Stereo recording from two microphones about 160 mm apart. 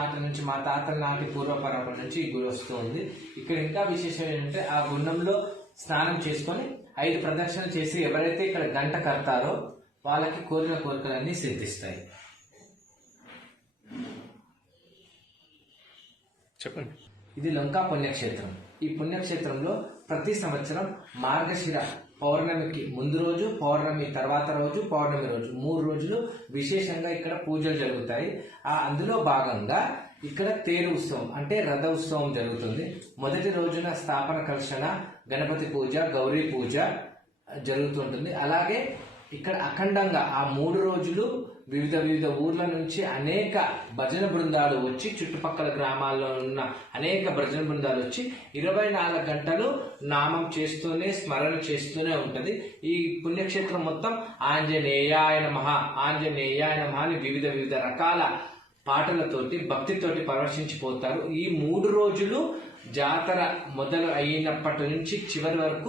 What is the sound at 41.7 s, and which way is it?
A man's voice, 20° right (ahead or behind).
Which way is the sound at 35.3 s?
20° right (ahead or behind).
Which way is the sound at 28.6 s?
20° right (ahead or behind).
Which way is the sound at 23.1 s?
20° right (ahead or behind).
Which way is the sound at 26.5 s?
20° right (ahead or behind).